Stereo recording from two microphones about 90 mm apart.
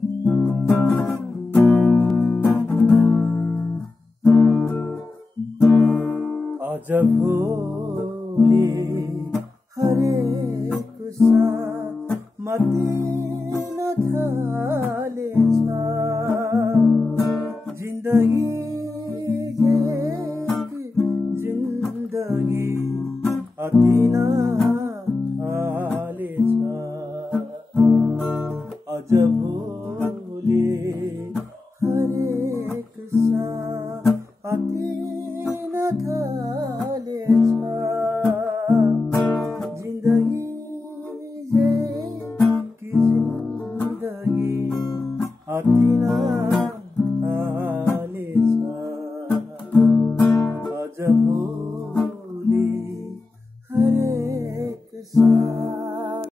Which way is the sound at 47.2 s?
25° right (ahead or behind).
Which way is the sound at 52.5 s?
30° right (ahead or behind).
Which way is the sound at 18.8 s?
40° right (ahead or behind).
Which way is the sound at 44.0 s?
25° right (ahead or behind).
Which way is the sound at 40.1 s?
30° right (ahead or behind).